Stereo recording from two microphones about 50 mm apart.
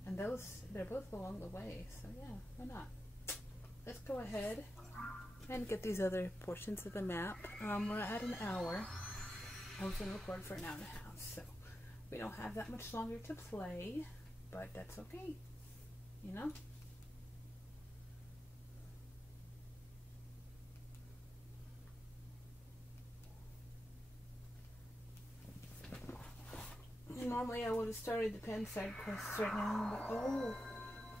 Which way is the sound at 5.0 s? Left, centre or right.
Left.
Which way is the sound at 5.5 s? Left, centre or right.
Left.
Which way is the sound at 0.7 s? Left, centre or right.
Left.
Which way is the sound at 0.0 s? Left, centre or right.
Left.